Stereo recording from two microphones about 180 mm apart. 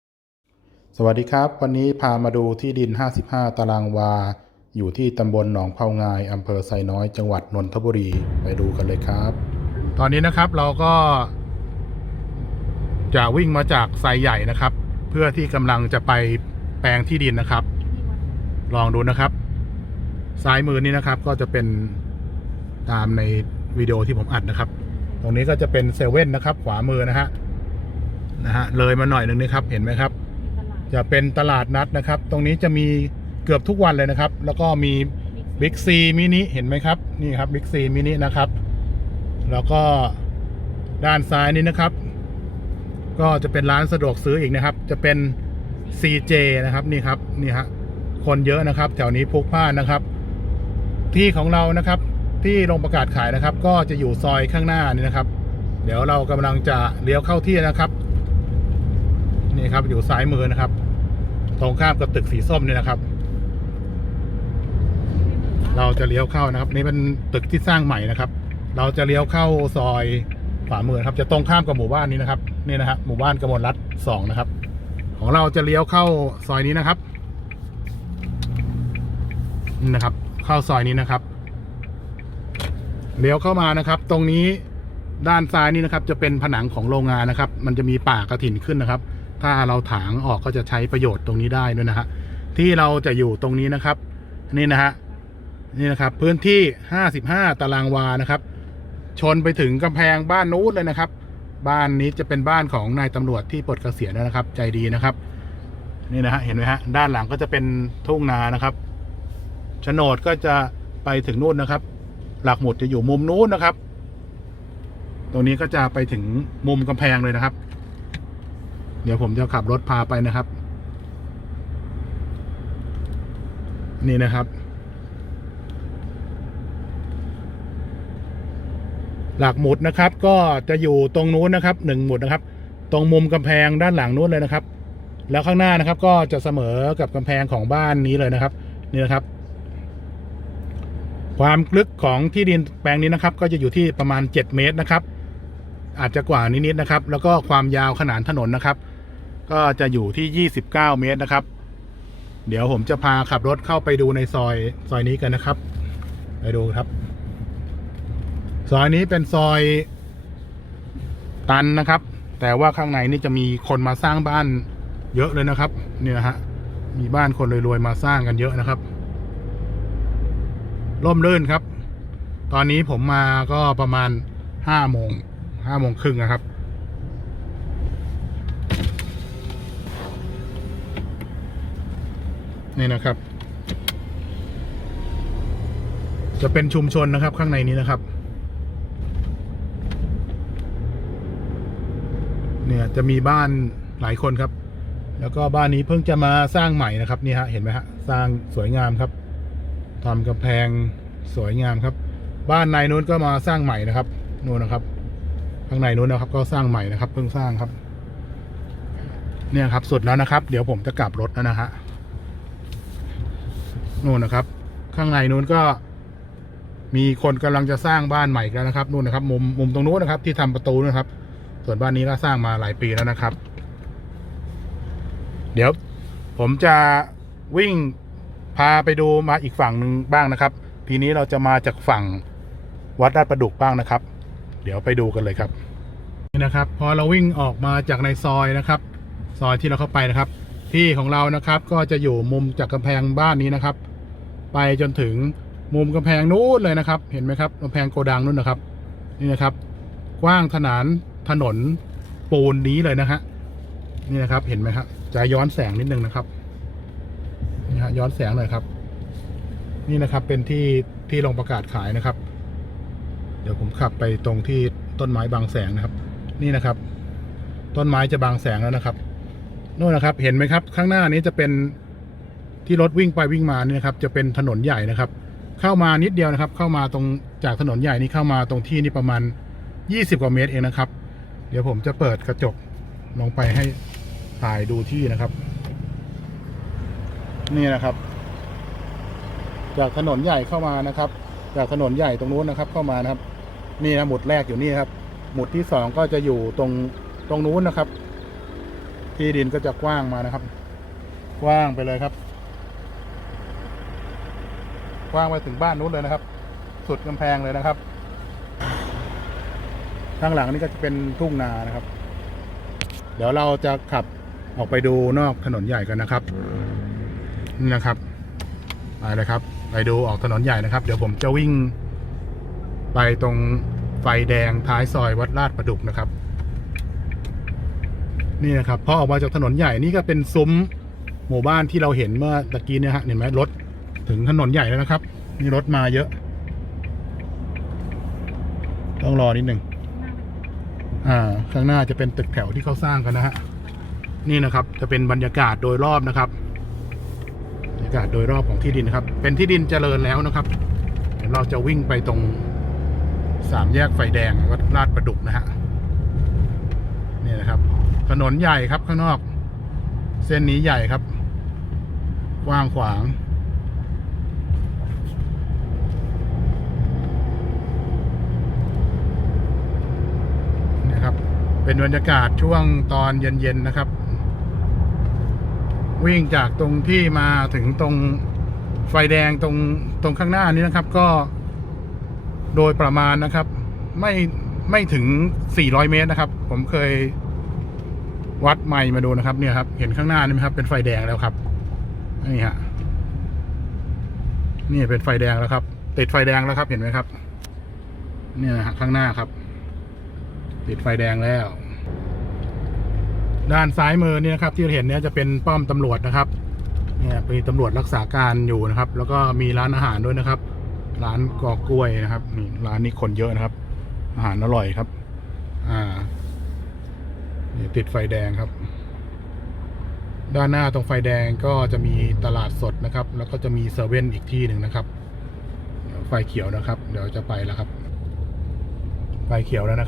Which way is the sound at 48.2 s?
10° right (ahead or behind).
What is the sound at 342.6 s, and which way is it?
Speech, 30° right (ahead or behind).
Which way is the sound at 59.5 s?
Centre (ahead or behind).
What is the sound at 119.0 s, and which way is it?
Speech, centre (ahead or behind).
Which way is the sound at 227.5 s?
5° right (ahead or behind).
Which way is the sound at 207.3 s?
20° right (ahead or behind).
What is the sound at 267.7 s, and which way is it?
Speech, centre (ahead or behind).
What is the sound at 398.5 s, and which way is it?
Speech, 5° left (ahead or behind).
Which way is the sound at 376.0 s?
Centre (ahead or behind).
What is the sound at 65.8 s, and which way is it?
Speech, centre (ahead or behind).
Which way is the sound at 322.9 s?
5° right (ahead or behind).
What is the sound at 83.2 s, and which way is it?
Speech, 5° left (ahead or behind).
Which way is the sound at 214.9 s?
5° left (ahead or behind).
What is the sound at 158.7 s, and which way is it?
Speech, centre (ahead or behind).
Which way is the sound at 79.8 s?
10° right (ahead or behind).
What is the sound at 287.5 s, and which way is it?
Speech, 5° right (ahead or behind).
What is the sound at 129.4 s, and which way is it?
A man's voice, 5° right (ahead or behind).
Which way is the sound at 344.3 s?
5° right (ahead or behind).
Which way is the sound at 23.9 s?
10° right (ahead or behind).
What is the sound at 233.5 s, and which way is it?
Speech, centre (ahead or behind).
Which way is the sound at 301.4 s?
10° left (ahead or behind).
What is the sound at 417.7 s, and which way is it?
Speech, 5° right (ahead or behind).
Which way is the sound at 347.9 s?
5° right (ahead or behind).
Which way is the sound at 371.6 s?
5° right (ahead or behind).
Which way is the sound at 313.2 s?
5° right (ahead or behind).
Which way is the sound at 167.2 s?
Centre (ahead or behind).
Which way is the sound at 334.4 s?
5° left (ahead or behind).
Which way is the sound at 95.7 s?
Centre (ahead or behind).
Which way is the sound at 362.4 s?
Centre (ahead or behind).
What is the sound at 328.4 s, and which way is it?
Speech, centre (ahead or behind).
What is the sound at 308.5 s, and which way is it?
Vehicle, 40° right (ahead or behind).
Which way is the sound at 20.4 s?
10° right (ahead or behind).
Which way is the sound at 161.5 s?
5° right (ahead or behind).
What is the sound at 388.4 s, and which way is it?
A man's voice, 10° left (ahead or behind).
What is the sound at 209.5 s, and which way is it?
Speech, centre (ahead or behind).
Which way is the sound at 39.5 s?
Centre (ahead or behind).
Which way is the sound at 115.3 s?
Centre (ahead or behind).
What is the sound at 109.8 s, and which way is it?
Speech, 5° right (ahead or behind).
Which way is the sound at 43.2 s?
Centre (ahead or behind).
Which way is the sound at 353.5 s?
Centre (ahead or behind).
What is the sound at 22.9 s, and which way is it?
Speech, 15° right (ahead or behind).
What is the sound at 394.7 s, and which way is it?
A man's voice, 10° left (ahead or behind).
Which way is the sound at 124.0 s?
Centre (ahead or behind).